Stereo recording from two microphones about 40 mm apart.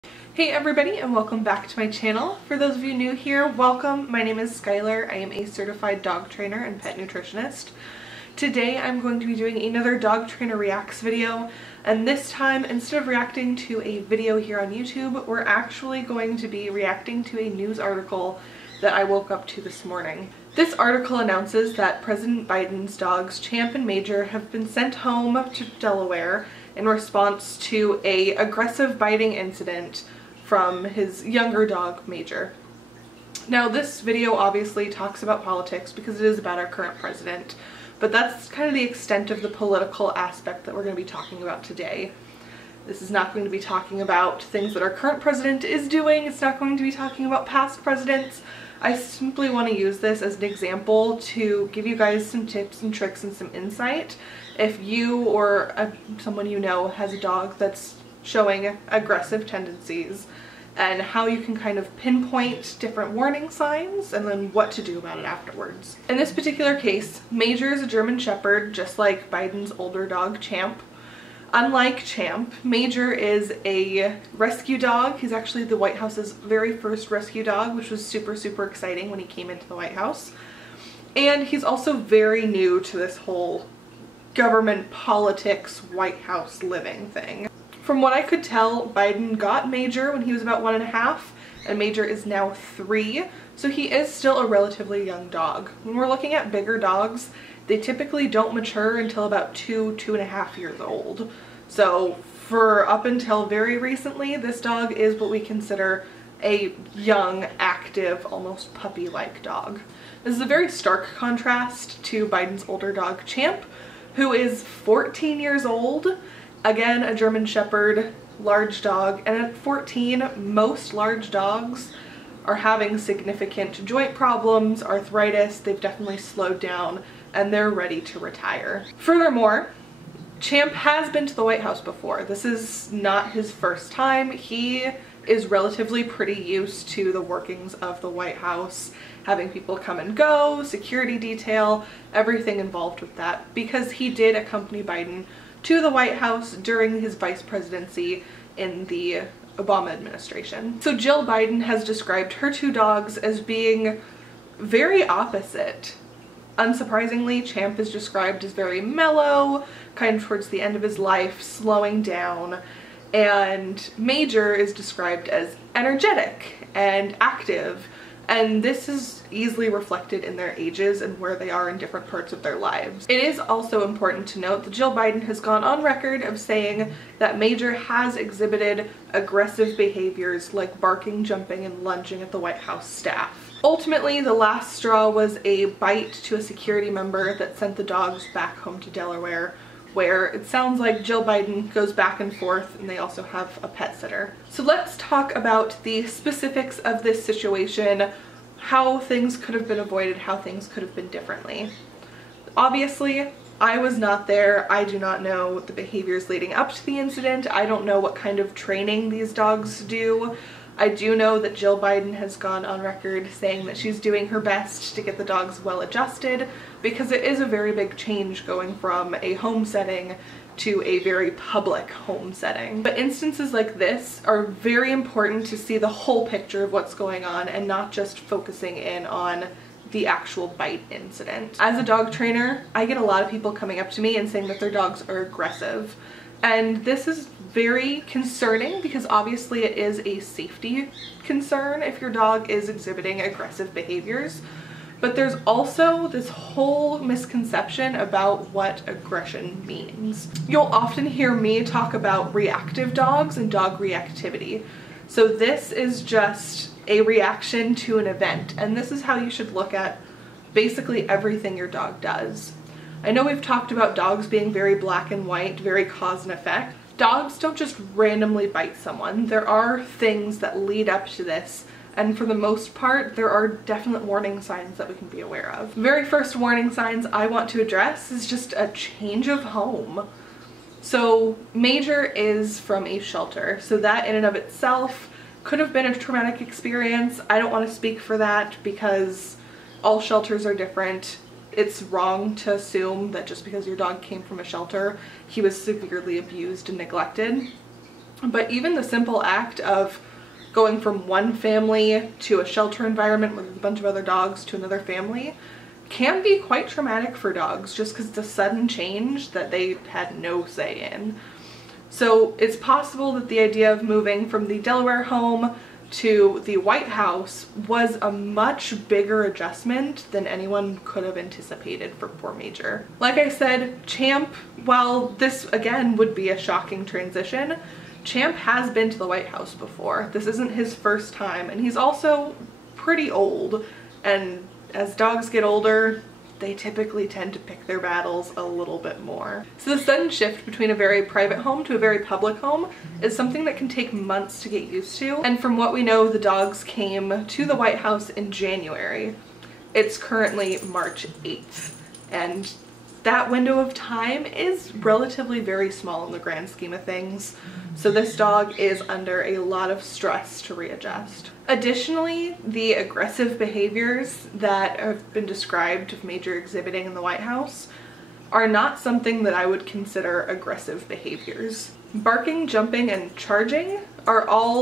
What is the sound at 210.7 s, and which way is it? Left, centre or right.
Speech, centre.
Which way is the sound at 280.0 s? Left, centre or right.
Left.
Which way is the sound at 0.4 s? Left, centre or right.
Centre.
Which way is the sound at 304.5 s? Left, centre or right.
Centre.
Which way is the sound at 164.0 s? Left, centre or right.
Centre.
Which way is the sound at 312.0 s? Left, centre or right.
Centre.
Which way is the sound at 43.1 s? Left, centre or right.
Centre.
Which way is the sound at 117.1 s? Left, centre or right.
Centre.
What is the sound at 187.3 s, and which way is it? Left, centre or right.
Speech, centre.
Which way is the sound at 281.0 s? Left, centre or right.
Centre.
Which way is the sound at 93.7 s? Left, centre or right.
Centre.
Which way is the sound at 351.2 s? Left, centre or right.
Centre.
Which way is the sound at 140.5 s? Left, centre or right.
Centre.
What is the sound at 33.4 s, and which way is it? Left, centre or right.
Speech, centre.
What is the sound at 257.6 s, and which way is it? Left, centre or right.
Speech, centre.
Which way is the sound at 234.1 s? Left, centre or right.
Centre.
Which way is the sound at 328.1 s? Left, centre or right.
Centre.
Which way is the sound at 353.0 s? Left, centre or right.
Centre.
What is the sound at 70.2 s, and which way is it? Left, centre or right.
Speech, centre.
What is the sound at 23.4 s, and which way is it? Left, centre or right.
Speech, centre.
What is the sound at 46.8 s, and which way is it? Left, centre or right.
A woman's voice, centre.